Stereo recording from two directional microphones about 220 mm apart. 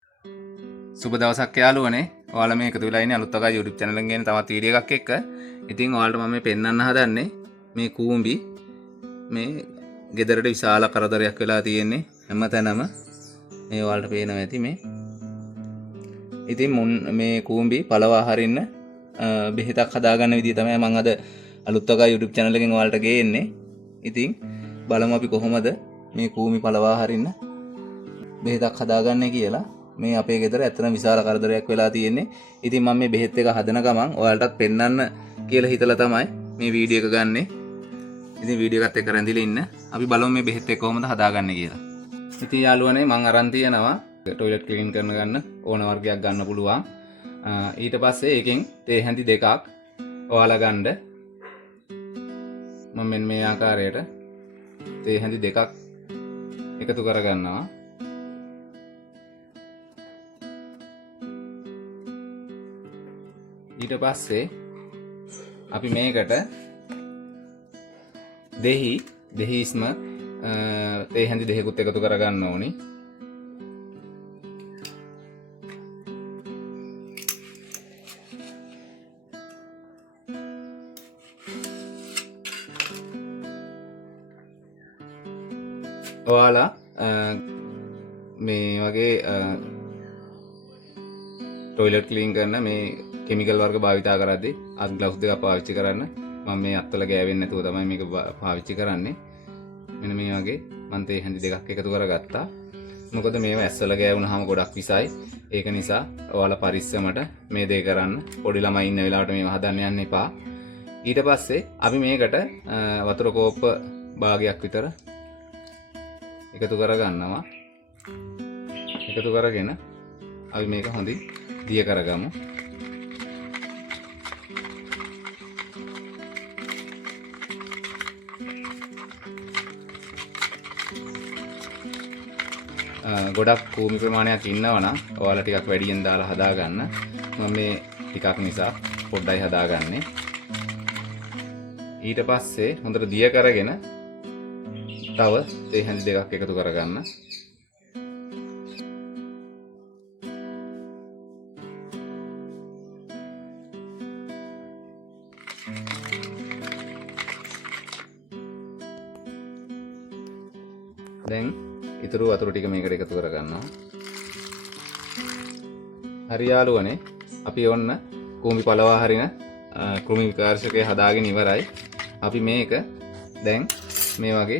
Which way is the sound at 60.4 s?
45° right (ahead or behind).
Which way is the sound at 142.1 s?
35° left (ahead or behind).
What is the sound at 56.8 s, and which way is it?
Speech, 35° left (ahead or behind).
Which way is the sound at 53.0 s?
35° left (ahead or behind).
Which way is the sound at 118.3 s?
35° right (ahead or behind).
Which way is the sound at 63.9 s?
35° left (ahead or behind).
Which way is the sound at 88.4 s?
40° left (ahead or behind).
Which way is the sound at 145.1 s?
35° left (ahead or behind).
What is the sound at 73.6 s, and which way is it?
Music, 35° right (ahead or behind).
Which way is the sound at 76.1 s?
35° right (ahead or behind).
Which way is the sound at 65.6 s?
35° left (ahead or behind).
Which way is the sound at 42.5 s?
35° left (ahead or behind).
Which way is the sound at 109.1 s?
35° left (ahead or behind).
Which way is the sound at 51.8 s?
40° right (ahead or behind).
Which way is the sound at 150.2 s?
30° right (ahead or behind).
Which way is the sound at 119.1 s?
35° left (ahead or behind).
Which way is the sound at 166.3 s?
30° left (ahead or behind).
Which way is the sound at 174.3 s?
35° left (ahead or behind).